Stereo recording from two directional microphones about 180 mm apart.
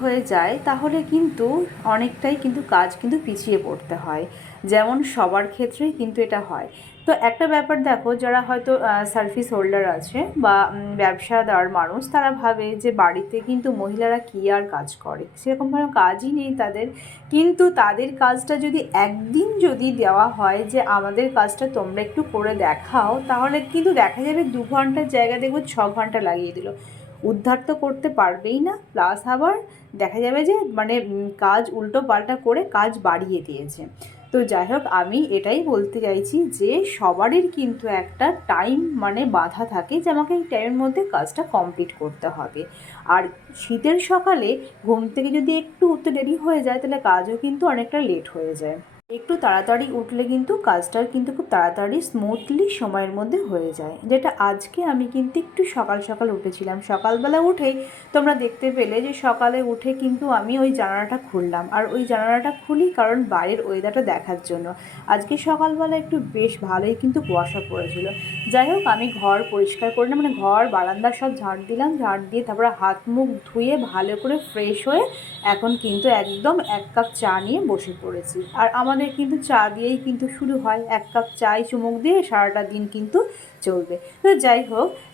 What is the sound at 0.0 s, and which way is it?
A woman's voice, 15° left (ahead or behind).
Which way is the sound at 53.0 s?
20° left (ahead or behind).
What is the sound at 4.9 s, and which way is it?
A woman's voice, 10° left (ahead or behind).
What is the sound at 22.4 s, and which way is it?
A woman's voice, 10° left (ahead or behind).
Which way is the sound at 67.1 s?
Centre (ahead or behind).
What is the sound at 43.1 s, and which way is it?
A woman's voice, 15° left (ahead or behind).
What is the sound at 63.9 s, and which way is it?
A woman's voice, 15° left (ahead or behind).